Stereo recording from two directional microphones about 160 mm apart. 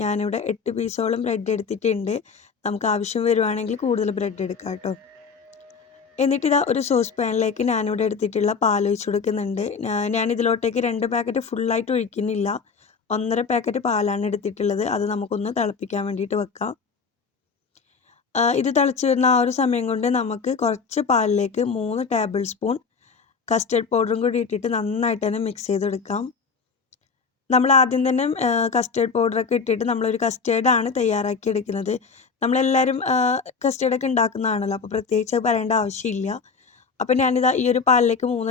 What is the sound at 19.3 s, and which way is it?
Speech, 45° left (ahead or behind).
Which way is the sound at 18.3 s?
45° left (ahead or behind).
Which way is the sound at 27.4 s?
45° left (ahead or behind).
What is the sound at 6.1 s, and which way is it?
Speech, 45° left (ahead or behind).